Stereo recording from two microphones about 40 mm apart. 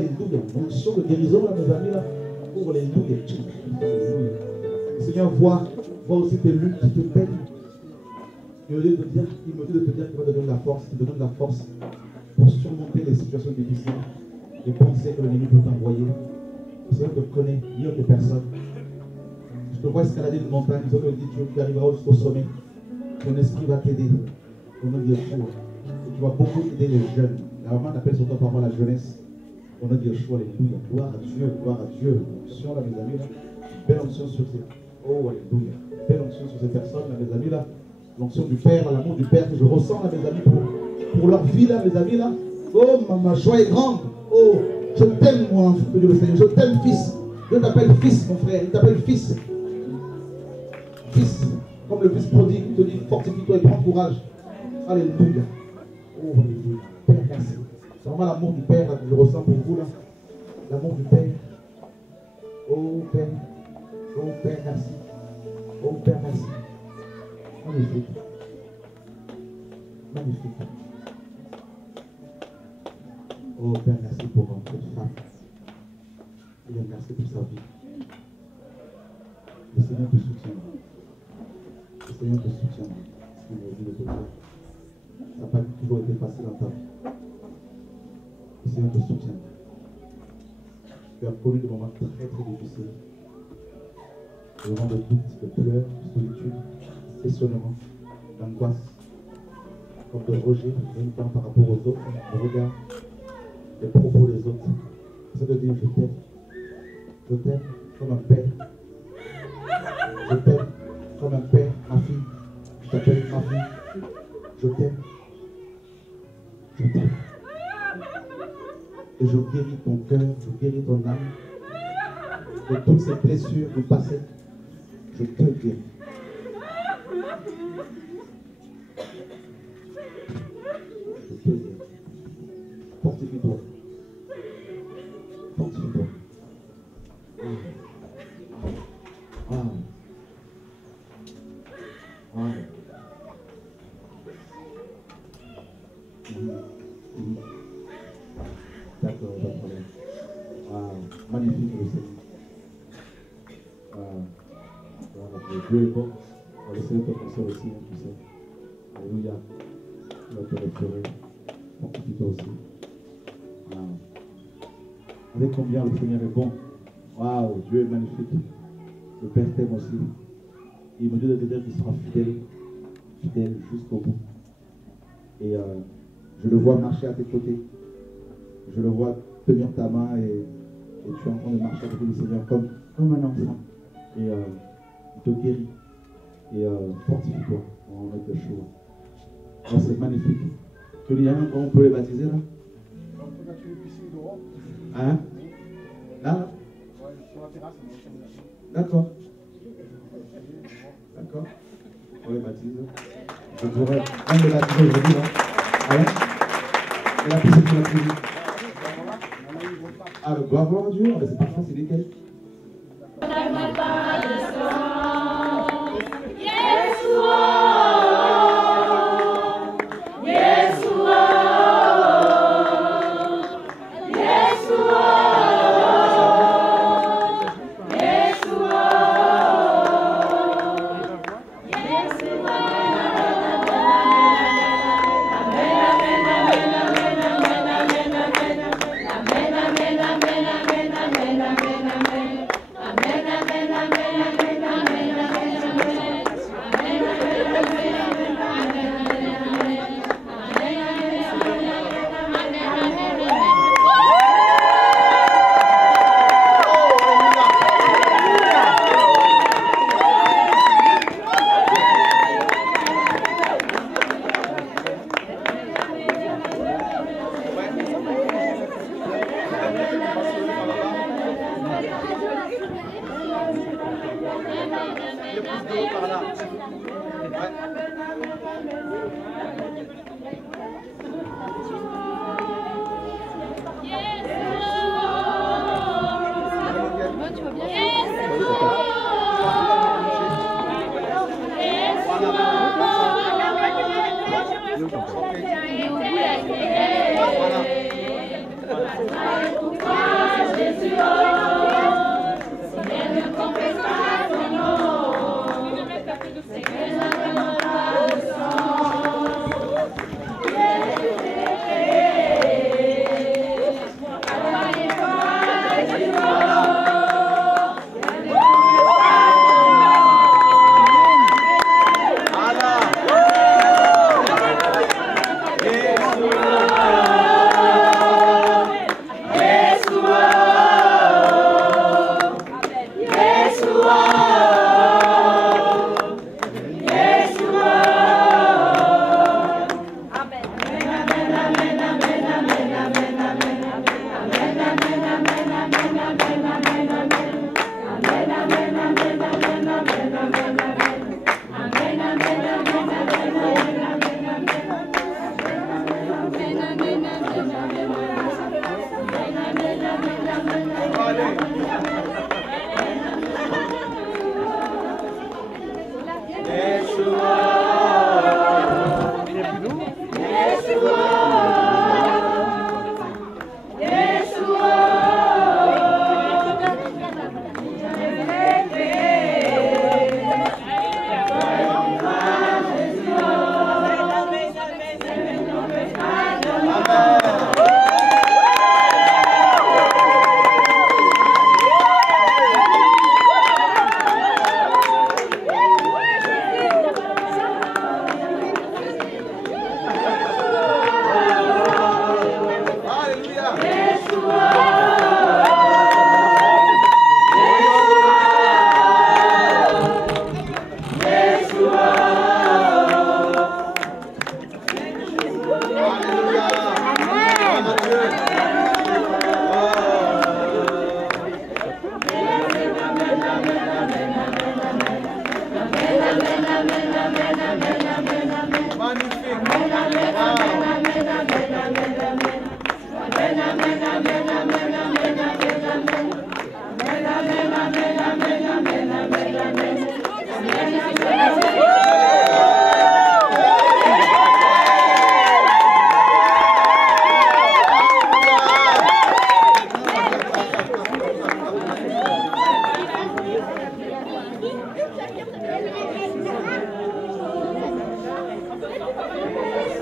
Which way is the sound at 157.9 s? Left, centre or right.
Centre.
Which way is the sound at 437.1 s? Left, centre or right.
Right.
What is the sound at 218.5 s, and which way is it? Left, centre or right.
Choir, left.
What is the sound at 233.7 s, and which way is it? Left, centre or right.
Music, left.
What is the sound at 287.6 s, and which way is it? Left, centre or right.
Chatter, centre.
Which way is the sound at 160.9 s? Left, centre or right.
Centre.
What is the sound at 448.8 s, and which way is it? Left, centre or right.
Run, left.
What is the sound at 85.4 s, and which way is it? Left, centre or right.
Speech, centre.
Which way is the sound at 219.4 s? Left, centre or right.
Centre.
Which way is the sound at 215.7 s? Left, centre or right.
Centre.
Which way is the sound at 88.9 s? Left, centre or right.
Centre.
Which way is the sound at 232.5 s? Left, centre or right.
Left.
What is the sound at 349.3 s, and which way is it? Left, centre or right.
Choir, left.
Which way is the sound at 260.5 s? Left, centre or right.
Left.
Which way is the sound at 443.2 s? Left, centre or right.
Centre.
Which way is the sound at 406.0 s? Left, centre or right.
Centre.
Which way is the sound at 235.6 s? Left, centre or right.
Centre.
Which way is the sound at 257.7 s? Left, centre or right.
Centre.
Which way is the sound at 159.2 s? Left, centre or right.
Centre.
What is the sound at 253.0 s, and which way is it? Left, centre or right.
Crowd, left.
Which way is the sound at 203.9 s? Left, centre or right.
Centre.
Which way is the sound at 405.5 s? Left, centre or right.
Centre.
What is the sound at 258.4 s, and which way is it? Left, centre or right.
Crowd, centre.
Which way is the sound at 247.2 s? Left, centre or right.
Left.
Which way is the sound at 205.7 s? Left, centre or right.
Centre.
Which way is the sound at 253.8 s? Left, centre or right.
Left.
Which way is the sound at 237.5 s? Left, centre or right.
Centre.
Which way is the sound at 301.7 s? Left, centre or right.
Centre.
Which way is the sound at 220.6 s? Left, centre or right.
Left.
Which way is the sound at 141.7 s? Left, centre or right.
Centre.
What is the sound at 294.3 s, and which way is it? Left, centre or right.
Chatter, centre.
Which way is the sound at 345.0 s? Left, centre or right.
Left.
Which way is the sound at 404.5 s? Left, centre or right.
Centre.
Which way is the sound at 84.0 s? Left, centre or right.
Centre.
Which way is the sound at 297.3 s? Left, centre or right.
Left.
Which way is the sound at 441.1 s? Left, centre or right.
Centre.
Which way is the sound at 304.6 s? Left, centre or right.
Left.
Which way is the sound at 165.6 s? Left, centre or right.
Centre.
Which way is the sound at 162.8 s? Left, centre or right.
Centre.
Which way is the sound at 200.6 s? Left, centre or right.
Centre.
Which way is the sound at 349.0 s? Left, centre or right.
Centre.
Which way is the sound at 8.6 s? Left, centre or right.
Centre.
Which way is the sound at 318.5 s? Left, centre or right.
Left.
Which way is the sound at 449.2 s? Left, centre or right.
Centre.